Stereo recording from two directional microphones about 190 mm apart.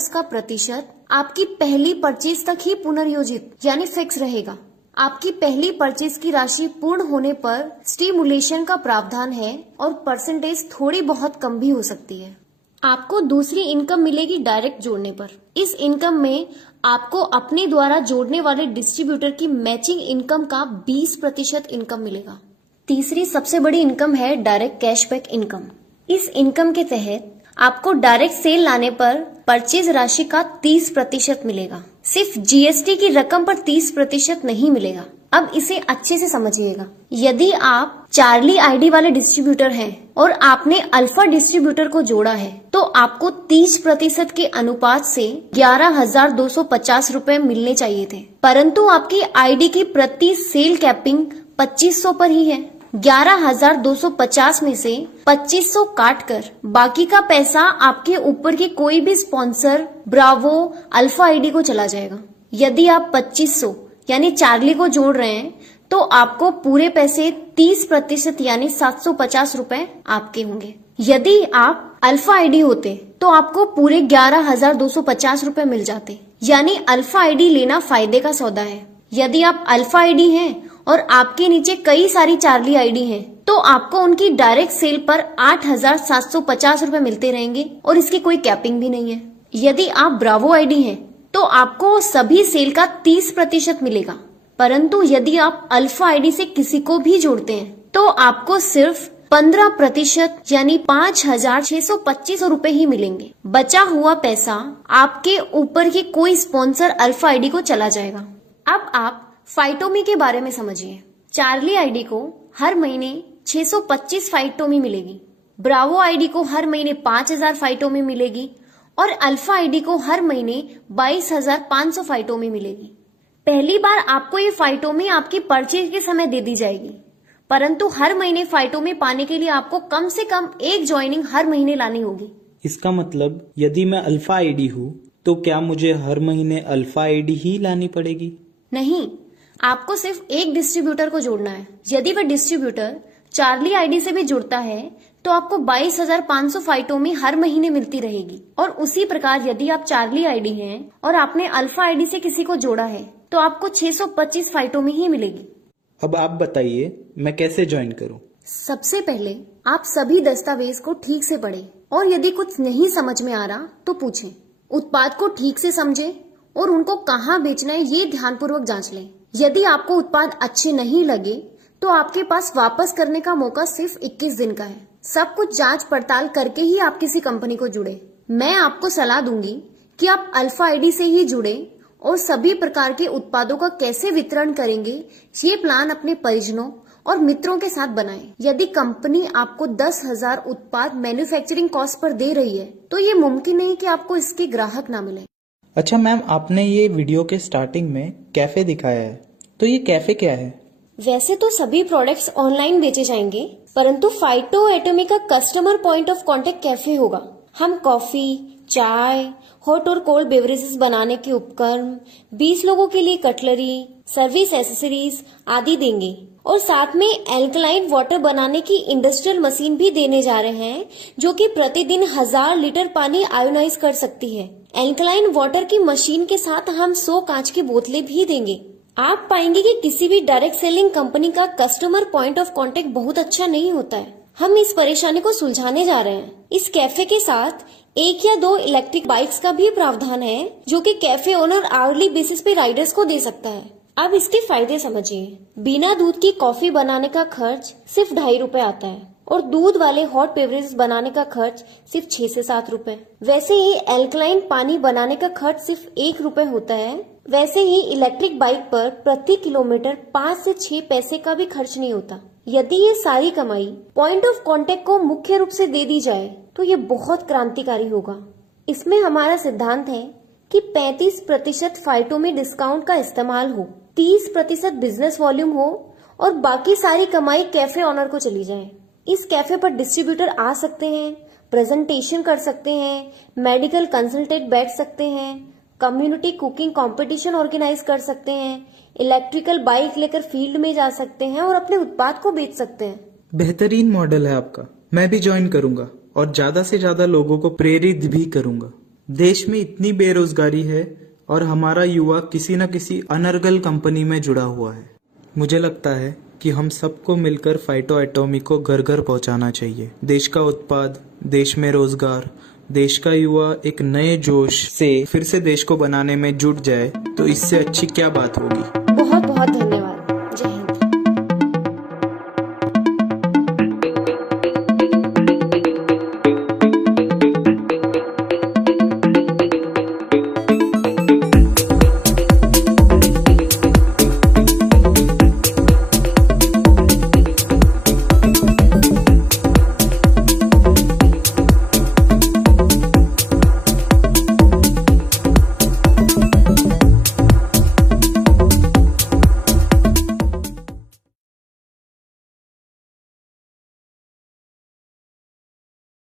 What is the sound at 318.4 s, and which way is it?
Music, centre (ahead or behind).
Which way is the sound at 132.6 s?
35° right (ahead or behind).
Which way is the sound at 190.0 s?
15° right (ahead or behind).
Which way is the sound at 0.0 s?
15° right (ahead or behind).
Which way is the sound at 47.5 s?
Centre (ahead or behind).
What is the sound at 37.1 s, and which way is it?
A woman's voice, centre (ahead or behind).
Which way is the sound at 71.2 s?
5° right (ahead or behind).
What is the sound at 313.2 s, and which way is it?
Speech, 60° right (ahead or behind).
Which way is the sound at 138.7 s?
Centre (ahead or behind).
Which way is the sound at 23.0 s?
Centre (ahead or behind).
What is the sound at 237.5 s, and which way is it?
Speech, 25° right (ahead or behind).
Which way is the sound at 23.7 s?
Centre (ahead or behind).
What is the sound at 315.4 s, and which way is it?
Speech, 55° right (ahead or behind).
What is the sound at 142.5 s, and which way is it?
A woman's voice, 5° right (ahead or behind).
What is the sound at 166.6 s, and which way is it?
A woman's voice, 15° right (ahead or behind).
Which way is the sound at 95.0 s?
Centre (ahead or behind).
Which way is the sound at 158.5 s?
20° right (ahead or behind).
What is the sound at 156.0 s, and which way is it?
Speech, 40° right (ahead or behind).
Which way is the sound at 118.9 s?
5° right (ahead or behind).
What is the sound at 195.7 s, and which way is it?
A woman's voice, 30° right (ahead or behind).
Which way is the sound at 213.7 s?
25° right (ahead or behind).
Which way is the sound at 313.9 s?
50° right (ahead or behind).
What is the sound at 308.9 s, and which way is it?
Speech, 65° right (ahead or behind).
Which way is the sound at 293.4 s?
50° right (ahead or behind).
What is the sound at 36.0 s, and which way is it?
A woman's voice, 15° right (ahead or behind).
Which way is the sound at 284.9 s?
20° right (ahead or behind).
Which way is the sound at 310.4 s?
70° right (ahead or behind).